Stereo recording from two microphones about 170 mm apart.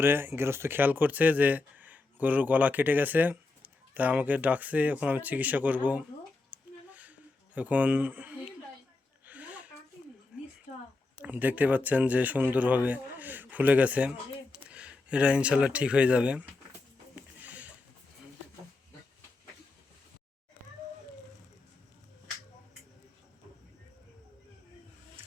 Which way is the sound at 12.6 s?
10° right (ahead or behind).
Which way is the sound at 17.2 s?
10° right (ahead or behind).